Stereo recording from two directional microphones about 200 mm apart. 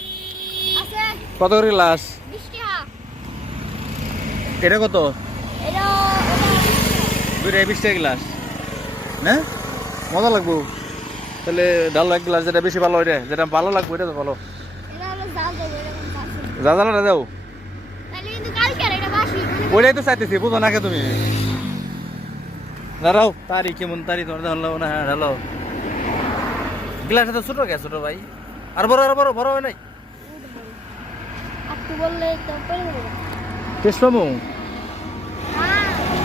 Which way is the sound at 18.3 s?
Centre (ahead or behind).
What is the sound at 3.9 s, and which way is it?
Vehicle, 40° right (ahead or behind).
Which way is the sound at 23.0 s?
5° left (ahead or behind).